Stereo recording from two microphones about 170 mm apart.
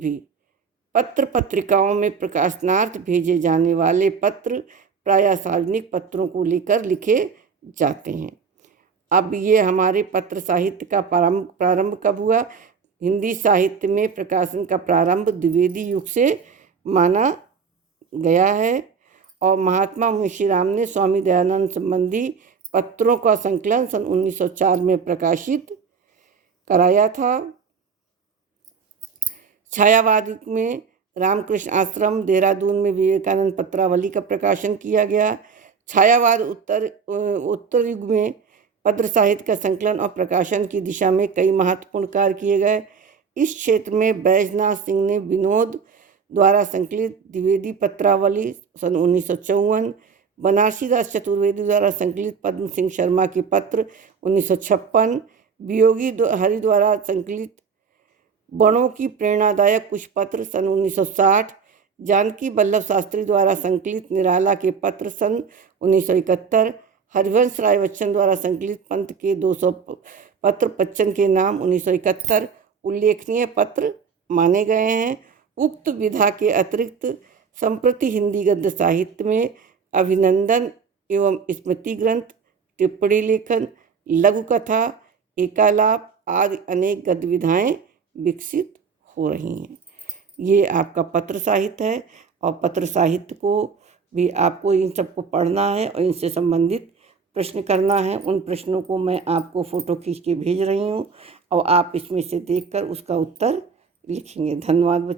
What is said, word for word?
भी। पत्र पत्रिकाओं में प्रकाशनार्थ भेजे जाने वाले पत्र प्रायः सार्वजनिक पत्रों को लेकर लिखे जाते हैं। अब ये हमारे पत्र साहित्य का प्रारंभ प्रारंभ कब हुआ? हिंदी साहित्य में प्रकाशन का प्रारंभ द्विवेदी युग से माना गया है और महात्मा मुंशीराम ने स्वामी दयानंद संबंधी पत्रों का संकलन सन उन्नीस सौ चार में प्रकाशित कराया था। छायावाद में रामकृष्ण आश्रम देहरादून में विवेकानंद पत्रावली का प्रकाशन किया गया। छायावाद उत्तर उत्तर युग में पत्र साहित्य का संकलन और प्रकाशन की दिशा में कई महत्वपूर्ण कार्य किए गए। इस क्षेत्र में बैजनाथ सिंह ने विनोद द्वारा संकलित द्विवेदी पत्रावली सन उन्नीस सौ चौवन, बनारसी दास चतुर्वेदी द्वारा संकलित पद्म सिंह शर्मा के पत्र उन्नीस सौ छप्पन, वियोगी हरि द्वारा संकलित बड़ों की प्रेरणादायक कुछ पत्र सन उन्नीस सौ साठ, जानकी वल्लभ शास्त्री द्वारा संकलित निराला के पत्र सन उन्नीस सौ इकहत्तर, हरिवंश राय बच्चन द्वारा संकलित पंत के दो सौ पत्र बच्चन के नाम उन्नीस सौ इकहत्तर उल्लेखनीय पत्र माने गए हैं। उक्त विधा के अतिरिक्त संप्रति हिंदी गद्य साहित्य में अभिनंदन एवं स्मृति ग्रंथ, टिप्पणी लेखन, लघु कथा, एकालाप आदि अनेक गद्य विधाएँ विकसित हो रही हैं। ये आपका पत्र साहित्य है और पत्र साहित्य को भी आपको इन सबको पढ़ना है और इनसे संबंधित प्रश्न करना है। उन प्रश्नों को मैं आपको फ़ोटो खींच के भेज रही हूँ और आप इसमें से देखकर उसका उत्तर लिखेंगे। धन्यवाद।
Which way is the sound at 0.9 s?
50° right (ahead or behind).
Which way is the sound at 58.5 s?
50° right (ahead or behind).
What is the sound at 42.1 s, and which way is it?
Speech, 50° right (ahead or behind).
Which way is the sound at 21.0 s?
45° right (ahead or behind).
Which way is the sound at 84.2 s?
50° right (ahead or behind).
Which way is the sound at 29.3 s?
50° right (ahead or behind).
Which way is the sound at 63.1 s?
45° right (ahead or behind).